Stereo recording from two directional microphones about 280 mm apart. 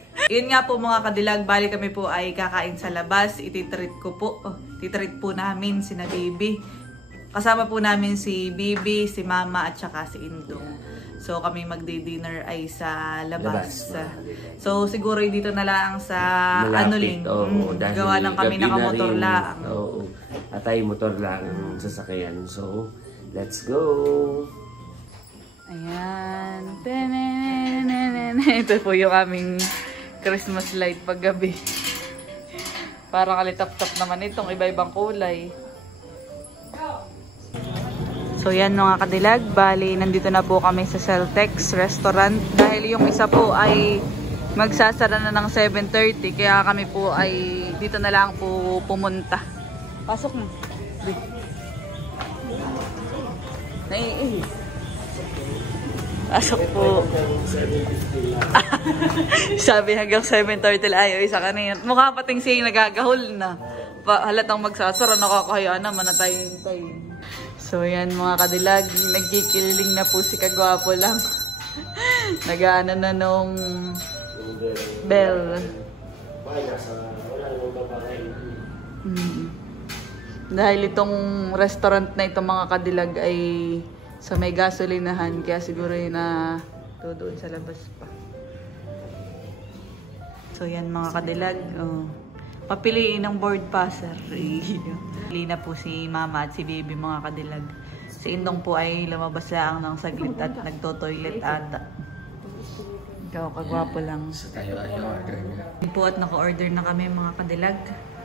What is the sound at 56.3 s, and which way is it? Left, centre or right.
A woman's voice, centre.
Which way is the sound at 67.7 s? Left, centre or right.
Centre.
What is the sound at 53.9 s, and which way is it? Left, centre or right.
A woman's voice, centre.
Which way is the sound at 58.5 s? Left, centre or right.
Centre.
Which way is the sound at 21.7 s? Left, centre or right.
Centre.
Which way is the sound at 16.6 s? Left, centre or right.
Centre.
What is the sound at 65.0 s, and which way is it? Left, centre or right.
Speech, centre.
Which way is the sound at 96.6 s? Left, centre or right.
Centre.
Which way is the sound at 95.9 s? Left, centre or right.
Centre.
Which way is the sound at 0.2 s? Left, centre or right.
Centre.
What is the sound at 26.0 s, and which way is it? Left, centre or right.
Music, centre.